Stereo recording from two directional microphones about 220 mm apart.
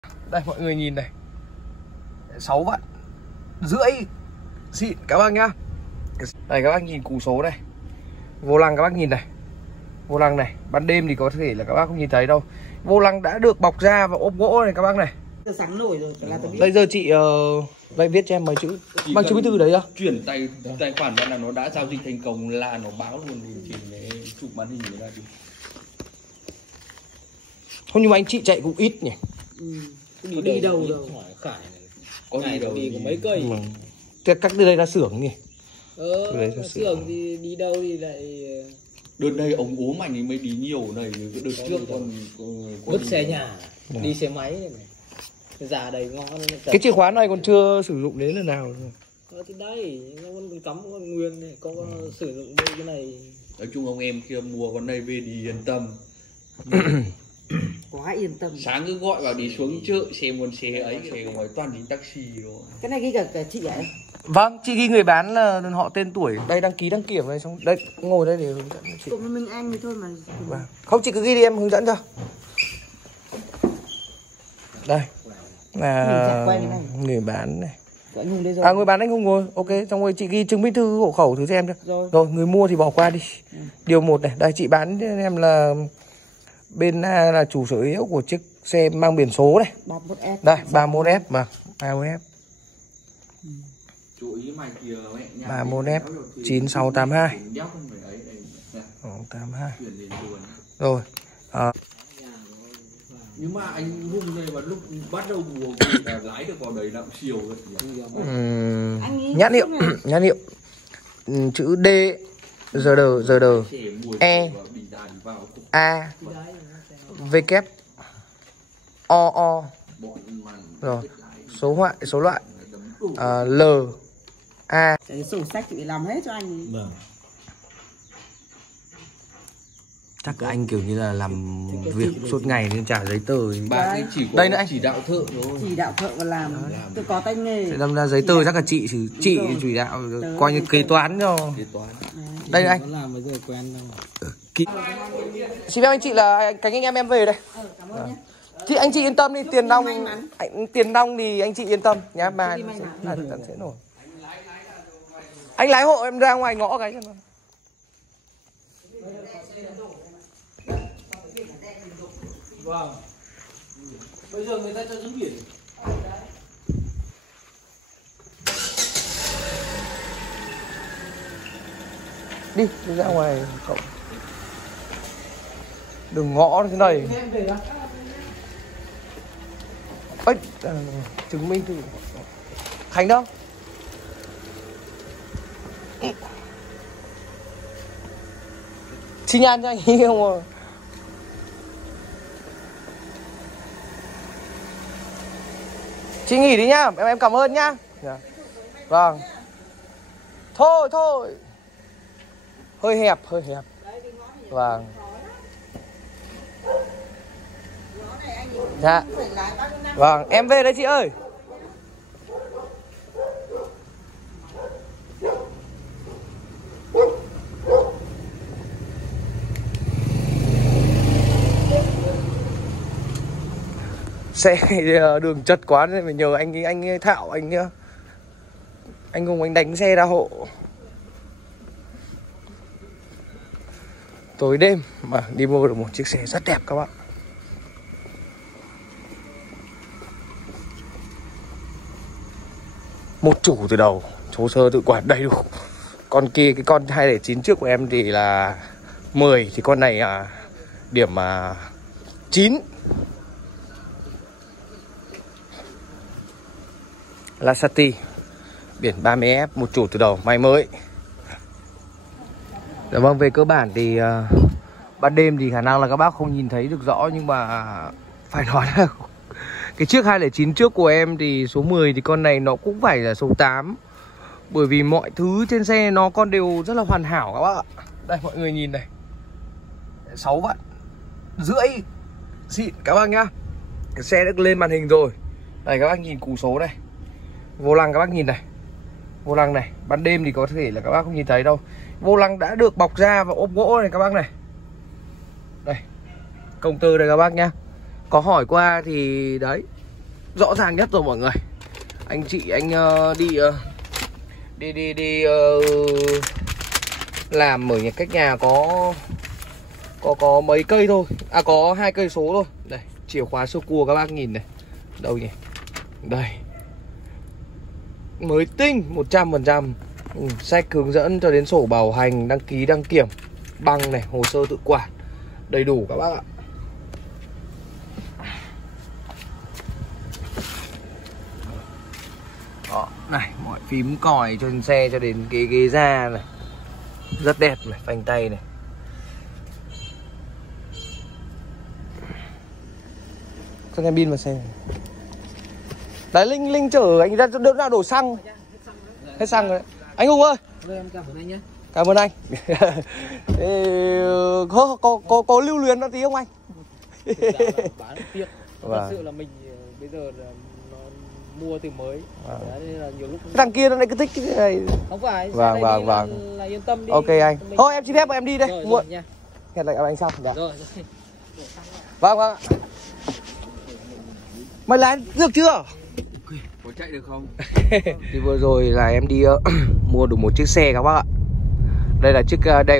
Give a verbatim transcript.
Đây mọi người nhìn này, sáu vạn rưỡi xịn các bác nhá. Đây các bác nhìn củ số này, vô lăng các bác nhìn này, vô lăng này, ban đêm thì có thể là các bác không nhìn thấy đâu. Vô lăng đã được bọc da và ốp gỗ này các bác này. Sáng nổi rồi, là tôi biết. Bây giờ chị uh, vậy viết cho em mấy chữ. Bằng chứng minh thư đấy à? Chuyển tài tài khoản là nó đã giao dịch thành công là nó báo luôn, thì chỉ để chụp màn hình ra đi. Không, nhưng mà anh chị chạy cũng ít nhỉ. Ừ. Có đi đâu đâu. Khải này. Có đi đâu đi có mấy cây. Mà. Các từ đây ra xưởng nhỉ. Ờ, đấy ra xưởng thì đi đâu thì lại. Đợt đây ông ốm anh ấy mới đi nhiều này, đợt trước còn vứt xe nhà, à. Đi xe máy này này. Già đầy ngon. Cái chìa khóa này còn chưa sử dụng đến lần nào rồi. Ờ thì đây, nó còn cắm con nguyên này, có ừ. sử dụng đây cái này. Nói chung ông em kia mua con này về đi yên tâm. Quá yên tâm. Sáng cứ gọi vào đi xuống chợ xem con xe ấy, xe ngoài toàn dính taxi rồi. Cái này ghi cả, cả chị ấy. Vâng, chị ghi người bán là họ tên tuổi. Đây đăng ký đăng kiểm này, xong đây ngồi đây để hướng dẫn chị. Cùng mình anh thì thôi mà. Vâng. Không, chị cứ ghi đi em hướng dẫn cho. Đây là người bán này. À, người bán anh không ngồi. Ok, xong rồi chị ghi chứng minh thư hộ khẩu thử cho em cho. Rồi. Rồi, người mua thì bỏ qua đi. Ừ. Điều một này, đây chị bán cho em là bên A là chủ sở hữu của chiếc xe mang biển số này. ba mươi mốt S. Đây, ba mươi mốt S mà, ba mươi mốt S. Ừ. Chú ý mày kìa mẹ nha. ba mươi mốt S chín sáu tám hai. tám hai. Rồi. À. Nhưng mà anh Hùng này mà lúc bắt đầu mùa là lái được vào đấy là cũng chiều rồi. Ừ. Nhãn hiệu, nhãn hiệu. Chữ D, giờ đờ, giờ đờ, E, A, V kép, O, O. Rồi, số loại, số loại. À, L, A. Cái sổ sách thì làm hết cho anh. Vâng. Chắc cả anh kiểu như là làm việc suốt ngày nên trả giấy tờ. Bạn chỉ đây nữa anh chỉ đạo thợ thôi. Chỉ đạo thợ và làm. Tôi có tay nghề. Sẽ làm ra giấy tờ chắc là chị chỉ chị chỉ đạo coi như kế toán cho. Kế toán. Đây nữa anh. Làm bây giờ quen đâu. Xin phép anh chị là cánh anh em em về đây. Cảm ơn nhé. Chị anh chị yên tâm đi, tiền nong anh tiền nong thì anh chị yên tâm nhá, mà sẽ nổi. Anh lái hộ em ra ngoài ngõ cái cho nó. Vâng. Bây giờ người ta cho giữ biển. Đi, đi ra ngoài cậu. Đừng ngõ thế này. Ây, à, chứng minh thư. Khánh đâu? Xin nhan cho anh ấy không rồi. Chị nghỉ đi nhá, em em cảm ơn nhá. Vâng. Thôi thôi. Hơi hẹp, hơi hẹp. Vâng. Dạ. Vâng, em về đấy chị ơi. Xe đường chật quá nên phải nhờ anh anh Thảo anh anh cùng anh đánh xe ra hộ. Tối đêm mà đi mua được một chiếc xe rất đẹp các bạn. Một chủ từ đầu, hồ sơ tự quản đầy đủ. Con kia cái con hai không chín trước của em thì là mười, thì con này à, điểm à, chín. Lasati biển ba mươi F, một chủ từ đầu, máy mới. Dạ vâng, về cơ bản thì uh, ban đêm thì khả năng là các bác không nhìn thấy được rõ, nhưng mà phải nói là cái chiếc hai không chín trước của em thì số mười thì con này nó cũng phải là số tám. Bởi vì mọi thứ trên xe nó con đều rất là hoàn hảo các bác ạ. Đây mọi người nhìn này, sáu vạn rưỡi xịn các bác nhá. Cái xe đã lên màn hình rồi. Đây các bác nhìn củ số này, vô lăng các bác nhìn này, vô lăng này, ban đêm thì có thể là các bác không nhìn thấy đâu. Vô lăng đã được bọc da và ốp gỗ này các bác này. Đây, công tơ đây các bác nhá. Có hỏi qua thì đấy, rõ ràng nhất rồi mọi người. Anh chị anh uh, đi uh, đi đi đi uh, làm ở nhà cách nhà có có có mấy cây thôi, à có hai cây số thôi. Đây, chìa khóa sơ cua các bác nhìn này, đâu nhỉ, đây mới tinh một trăm phần trăm. Ừ, sách hướng dẫn cho đến sổ bảo hành, đăng ký đăng kiểm, băng này, hồ sơ tự quản đầy đủ các bác ạ. Đó, này, mọi phím còi trên xe cho đến cái ghế da này rất đẹp này, phanh tay này. Cho em pin vào xe. Đấy, Linh Linh chở anh ra đỡ nào đổ xăng. Hết xăng rồi đấy. Anh Hùng ơi. Cảm ơn anh nhé. Cảm ơn anh. có, có, có, có lưu luyến nó tí không anh? Bán tiếc. Thật sự là mình bây giờ là nó mua từ mới. Vâng. Đấy, là nhiều lúc thằng kia nó lại cứ thích cái này. Không phải. Vâng, vâng, vâng. Là, là yên tâm đi. Ok anh. Mình... Thôi em xin phép em đi đây. Rồi, muộn. Rồi, hẹn lại gặp anh sau. Dạ. Rồi, rồi. Vâng, vâng. Mày lái được chưa? Có chạy được không? Thì vừa rồi là em đi uh, mua được một chiếc xe các bác ạ. Đây là chiếc uh, đây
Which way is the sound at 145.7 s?
20° left (ahead or behind).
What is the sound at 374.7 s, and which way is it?
A man's voice, 10° right (ahead or behind).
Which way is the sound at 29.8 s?
50° right (ahead or behind).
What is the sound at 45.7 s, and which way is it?
Speech, 35° right (ahead or behind).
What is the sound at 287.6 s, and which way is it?
Speech, 10° left (ahead or behind).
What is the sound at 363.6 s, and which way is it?
A man's voice, 10° right (ahead or behind).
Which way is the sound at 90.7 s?
10° left (ahead or behind).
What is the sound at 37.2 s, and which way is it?
Speech, 45° right (ahead or behind).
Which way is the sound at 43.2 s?
45° right (ahead or behind).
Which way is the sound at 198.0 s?
15° left (ahead or behind).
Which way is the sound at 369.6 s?
10° right (ahead or behind).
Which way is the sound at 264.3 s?
Centre (ahead or behind).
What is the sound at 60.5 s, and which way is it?
Speech, 20° left (ahead or behind).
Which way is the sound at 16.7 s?
10° right (ahead or behind).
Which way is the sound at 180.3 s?
20° left (ahead or behind).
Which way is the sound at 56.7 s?
10° right (ahead or behind).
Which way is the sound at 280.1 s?
Centre (ahead or behind).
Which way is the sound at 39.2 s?
35° right (ahead or behind).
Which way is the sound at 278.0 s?
25° left (ahead or behind).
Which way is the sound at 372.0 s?
10° right (ahead or behind).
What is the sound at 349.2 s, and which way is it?
Speech, 15° right (ahead or behind).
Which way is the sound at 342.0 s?
5° left (ahead or behind).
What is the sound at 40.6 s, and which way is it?
Speech, 40° right (ahead or behind).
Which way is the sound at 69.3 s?
10° left (ahead or behind).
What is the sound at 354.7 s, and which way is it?
Speech, 10° right (ahead or behind).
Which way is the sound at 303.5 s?
Centre (ahead or behind).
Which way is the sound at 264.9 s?
15° left (ahead or behind).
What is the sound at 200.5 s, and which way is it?
A man's voice, 25° left (ahead or behind).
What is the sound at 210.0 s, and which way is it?
A man's voice, 15° left (ahead or behind).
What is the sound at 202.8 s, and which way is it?
A man's voice, 15° left (ahead or behind).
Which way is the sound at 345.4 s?
5° left (ahead or behind).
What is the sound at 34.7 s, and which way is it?
Speech, 30° right (ahead or behind).